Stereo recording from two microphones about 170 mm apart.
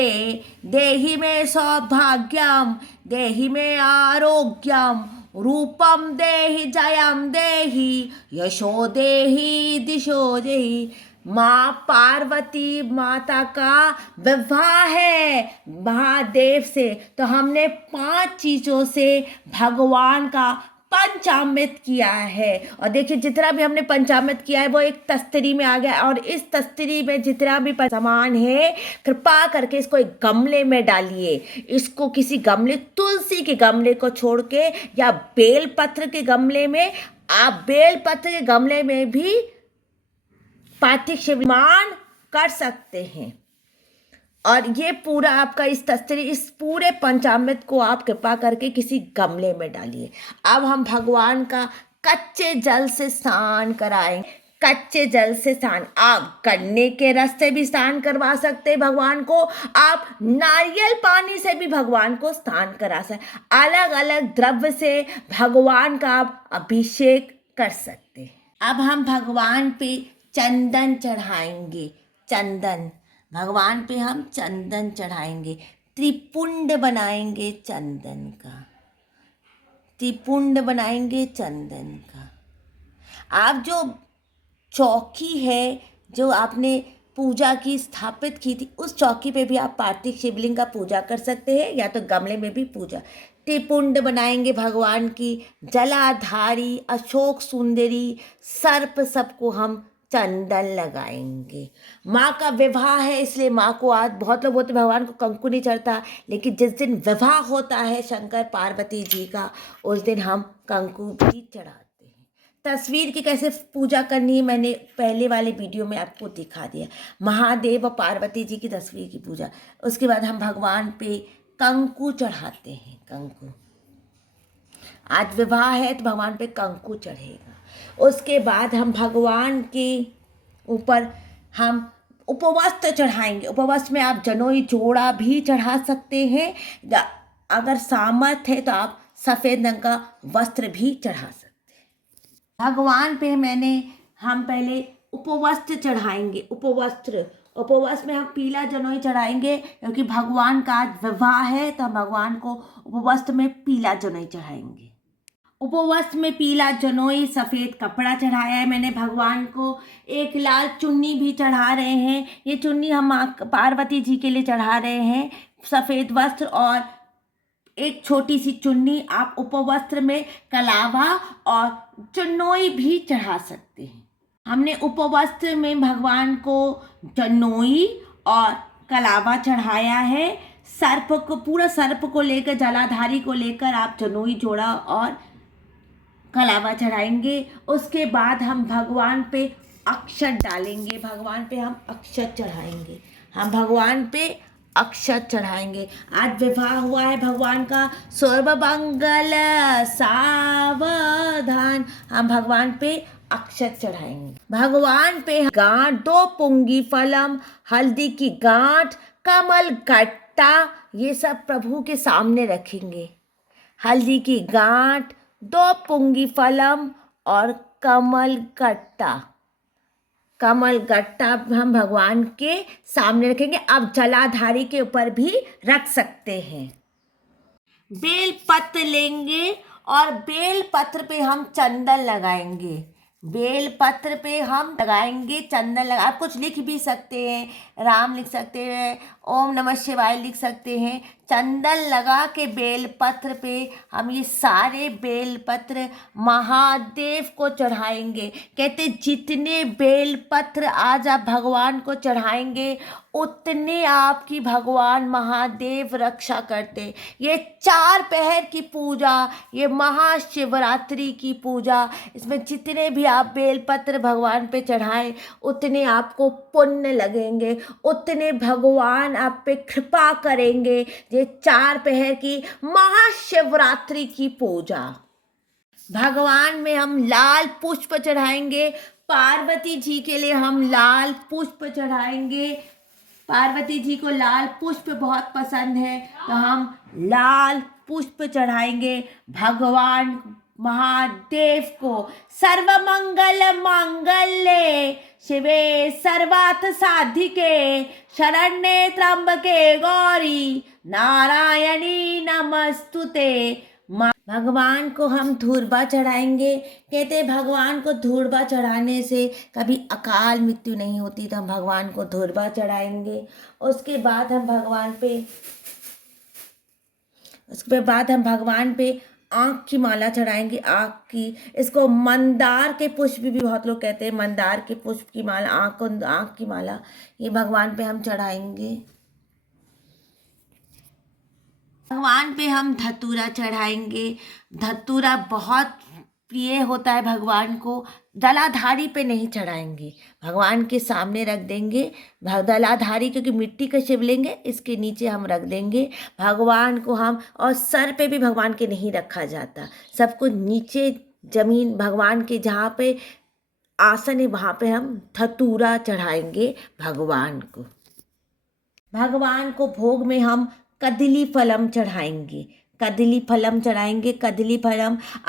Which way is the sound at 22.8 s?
10° right (ahead or behind).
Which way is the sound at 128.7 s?
35° right (ahead or behind).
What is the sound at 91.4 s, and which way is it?
A woman's voice, 15° right (ahead or behind).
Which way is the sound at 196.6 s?
40° right (ahead or behind).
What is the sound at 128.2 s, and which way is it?
A woman's voice, 45° right (ahead or behind).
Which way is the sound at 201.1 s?
35° right (ahead or behind).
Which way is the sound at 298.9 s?
5° right (ahead or behind).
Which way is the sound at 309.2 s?
20° right (ahead or behind).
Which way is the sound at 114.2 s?
15° right (ahead or behind).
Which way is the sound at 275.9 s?
5° right (ahead or behind).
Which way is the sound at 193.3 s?
45° right (ahead or behind).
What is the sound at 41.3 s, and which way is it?
A woman's voice, 20° right (ahead or behind).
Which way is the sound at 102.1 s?
30° right (ahead or behind).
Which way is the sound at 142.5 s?
5° right (ahead or behind).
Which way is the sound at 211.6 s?
10° right (ahead or behind).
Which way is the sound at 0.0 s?
15° right (ahead or behind).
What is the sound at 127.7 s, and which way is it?
A woman's voice, 25° right (ahead or behind).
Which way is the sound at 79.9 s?
20° right (ahead or behind).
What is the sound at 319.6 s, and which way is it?
Speech, 15° right (ahead or behind).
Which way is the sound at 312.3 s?
35° right (ahead or behind).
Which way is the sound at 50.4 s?
25° right (ahead or behind).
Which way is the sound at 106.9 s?
30° right (ahead or behind).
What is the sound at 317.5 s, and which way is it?
Speech, 20° right (ahead or behind).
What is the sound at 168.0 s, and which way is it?
A woman's voice, 10° right (ahead or behind).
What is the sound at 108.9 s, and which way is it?
A woman's voice, 15° right (ahead or behind).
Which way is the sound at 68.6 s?
10° right (ahead or behind).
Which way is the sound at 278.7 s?
30° right (ahead or behind).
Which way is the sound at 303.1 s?
5° right (ahead or behind).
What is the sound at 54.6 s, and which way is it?
A woman's voice, 10° right (ahead or behind).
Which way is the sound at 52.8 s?
25° right (ahead or behind).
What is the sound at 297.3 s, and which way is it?
Speech, 5° right (ahead or behind).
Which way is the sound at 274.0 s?
5° right (ahead or behind).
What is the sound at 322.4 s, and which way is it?
Speech, 15° right (ahead or behind).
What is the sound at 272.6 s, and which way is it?
Speech, 10° right (ahead or behind).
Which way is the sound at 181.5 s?
5° right (ahead or behind).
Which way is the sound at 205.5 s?
5° right (ahead or behind).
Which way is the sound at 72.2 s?
15° right (ahead or behind).